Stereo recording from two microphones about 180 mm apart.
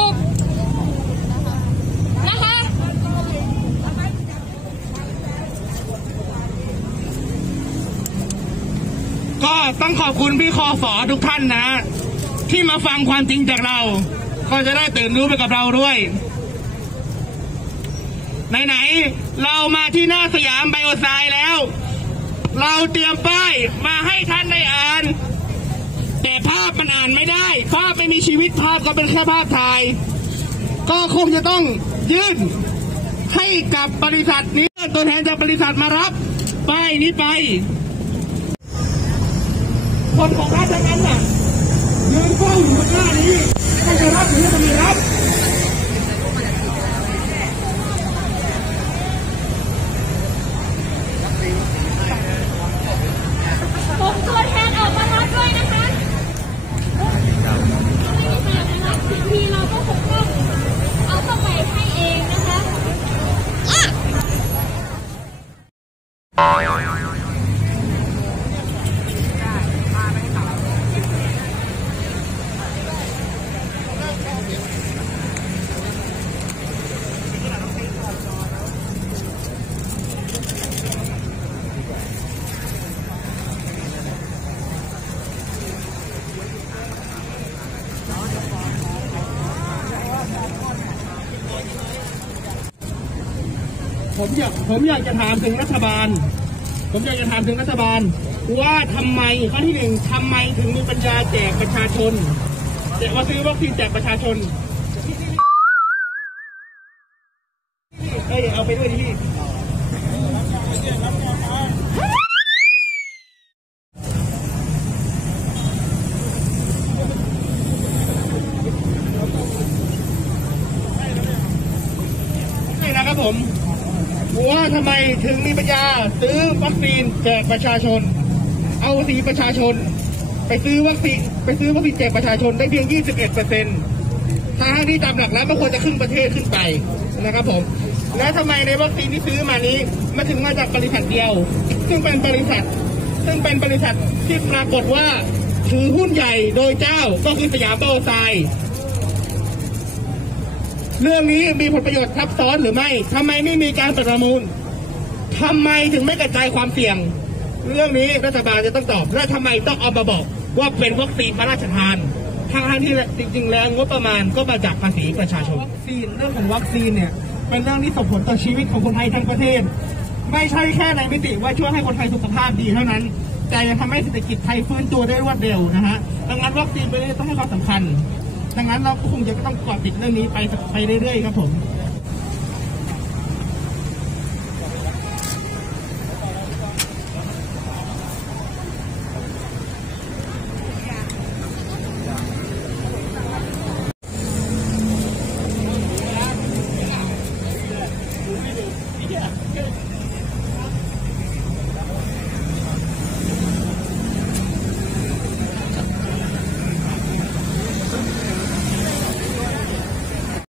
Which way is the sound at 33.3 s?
20° left (ahead or behind).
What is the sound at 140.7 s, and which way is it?
A man's voice, 55° left (ahead or behind).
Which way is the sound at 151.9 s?
55° left (ahead or behind).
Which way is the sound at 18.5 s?
5° left (ahead or behind).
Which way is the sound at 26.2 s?
30° left (ahead or behind).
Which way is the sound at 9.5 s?
15° left (ahead or behind).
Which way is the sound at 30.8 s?
20° left (ahead or behind).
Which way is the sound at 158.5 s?
50° left (ahead or behind).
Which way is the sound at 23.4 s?
Centre (ahead or behind).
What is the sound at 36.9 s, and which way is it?
Speech, 40° left (ahead or behind).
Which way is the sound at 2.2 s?
25° left (ahead or behind).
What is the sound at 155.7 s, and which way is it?
Speech, 50° left (ahead or behind).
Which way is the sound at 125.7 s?
50° left (ahead or behind).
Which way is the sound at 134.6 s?
55° left (ahead or behind).